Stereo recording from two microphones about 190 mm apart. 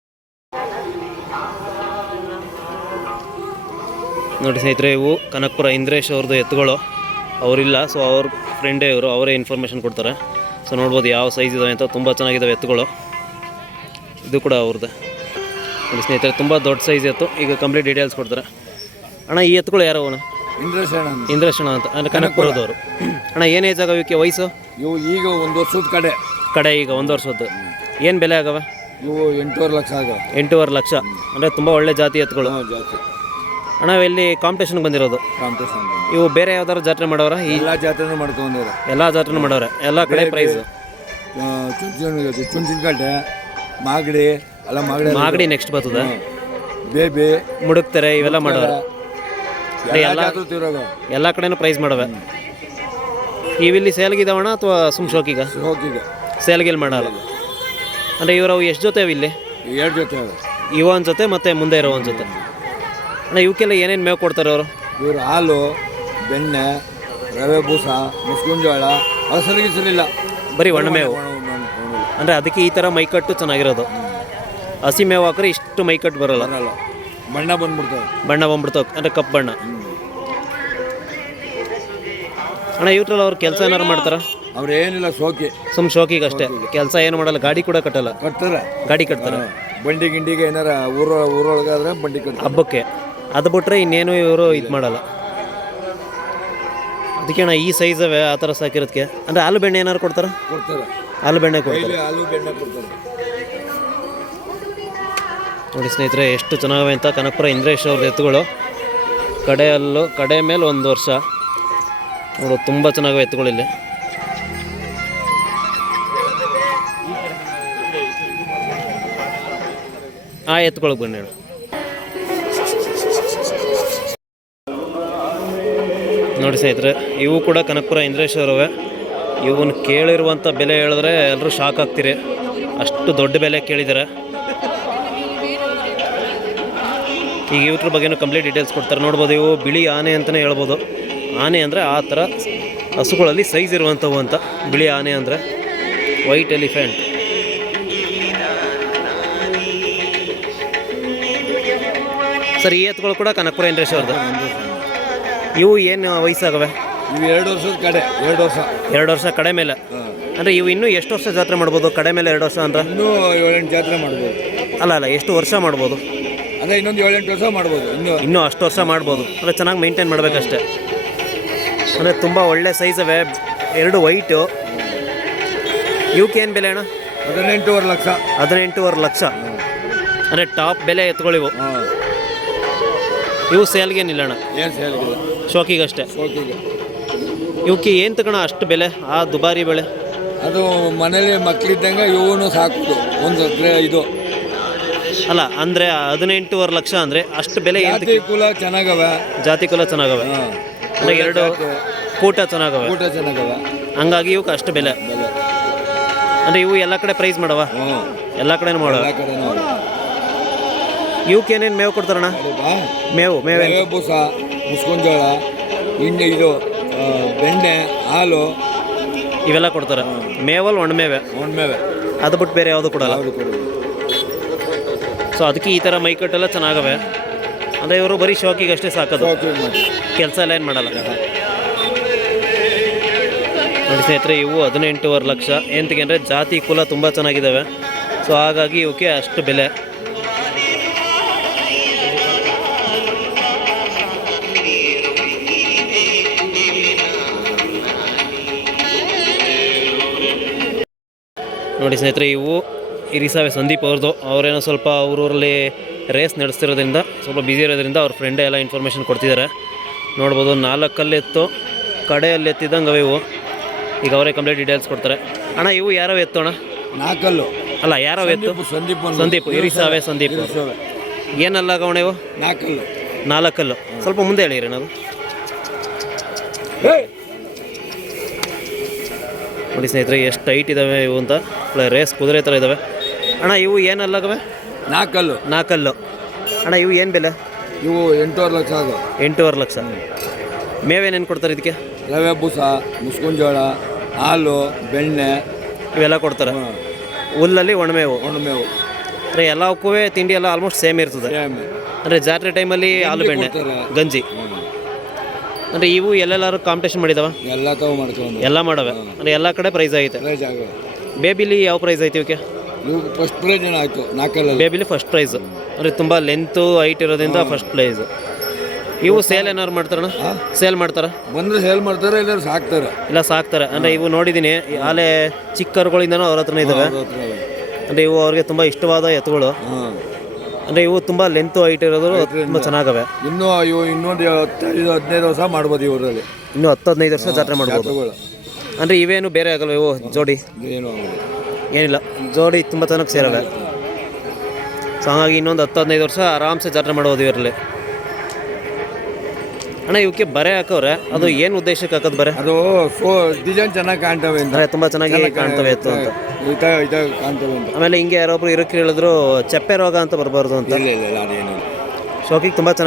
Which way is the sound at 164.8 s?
15° left (ahead or behind).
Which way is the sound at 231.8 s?
70° left (ahead or behind).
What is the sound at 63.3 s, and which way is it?
Speech, 10° left (ahead or behind).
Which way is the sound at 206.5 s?
5° left (ahead or behind).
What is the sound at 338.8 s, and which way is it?
A man's voice, 10° left (ahead or behind).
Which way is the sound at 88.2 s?
10° right (ahead or behind).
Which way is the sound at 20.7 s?
15° right (ahead or behind).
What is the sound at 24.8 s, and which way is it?
Speech, 25° right (ahead or behind).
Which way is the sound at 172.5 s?
15° left (ahead or behind).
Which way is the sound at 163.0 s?
55° left (ahead or behind).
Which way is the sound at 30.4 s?
5° left (ahead or behind).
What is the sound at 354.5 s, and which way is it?
A man's voice, 15° left (ahead or behind).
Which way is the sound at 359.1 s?
20° left (ahead or behind).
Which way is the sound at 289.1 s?
10° left (ahead or behind).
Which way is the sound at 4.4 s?
5° left (ahead or behind).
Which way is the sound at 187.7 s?
Centre (ahead or behind).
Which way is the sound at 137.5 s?
5° left (ahead or behind).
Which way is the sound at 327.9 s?
15° left (ahead or behind).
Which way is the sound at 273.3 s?
10° left (ahead or behind).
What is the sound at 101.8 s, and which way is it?
A man's voice, 40° left (ahead or behind).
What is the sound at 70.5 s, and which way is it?
Speech, 10° left (ahead or behind).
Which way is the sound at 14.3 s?
Centre (ahead or behind).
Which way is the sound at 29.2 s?
20° right (ahead or behind).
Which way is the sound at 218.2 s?
55° left (ahead or behind).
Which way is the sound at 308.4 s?
Centre (ahead or behind).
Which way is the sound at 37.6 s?
15° right (ahead or behind).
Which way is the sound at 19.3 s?
10° left (ahead or behind).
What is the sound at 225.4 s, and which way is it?
Speech, 5° left (ahead or behind).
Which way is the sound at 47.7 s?
10° left (ahead or behind).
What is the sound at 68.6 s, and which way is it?
Speech, 20° right (ahead or behind).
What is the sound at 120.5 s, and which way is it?
A man's voice, 5° left (ahead or behind).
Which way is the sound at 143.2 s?
10° left (ahead or behind).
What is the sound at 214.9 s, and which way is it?
Speech, 35° left (ahead or behind).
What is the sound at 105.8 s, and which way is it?
Speech, centre (ahead or behind).